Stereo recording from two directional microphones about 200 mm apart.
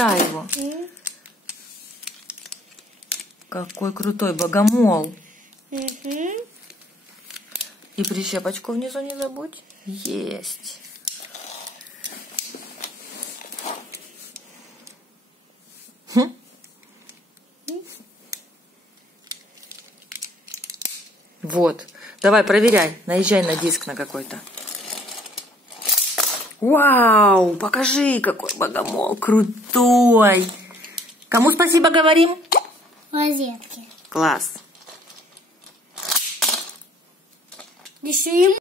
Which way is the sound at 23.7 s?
Centre (ahead or behind).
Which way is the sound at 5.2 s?
40° right (ahead or behind).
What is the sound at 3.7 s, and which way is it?
Speech, 15° left (ahead or behind).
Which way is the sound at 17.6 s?
15° right (ahead or behind).